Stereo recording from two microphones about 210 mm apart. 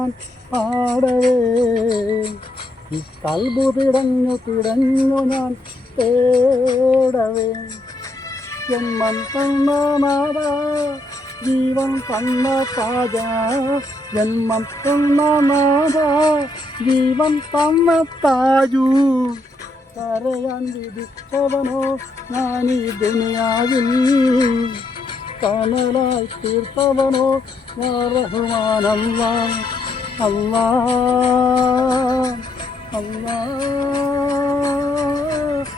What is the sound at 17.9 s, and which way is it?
Music, 5° right (ahead or behind).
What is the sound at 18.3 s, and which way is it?
Speech, 20° right (ahead or behind).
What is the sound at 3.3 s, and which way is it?
Music, 20° left (ahead or behind).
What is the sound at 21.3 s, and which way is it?
Music, 15° left (ahead or behind).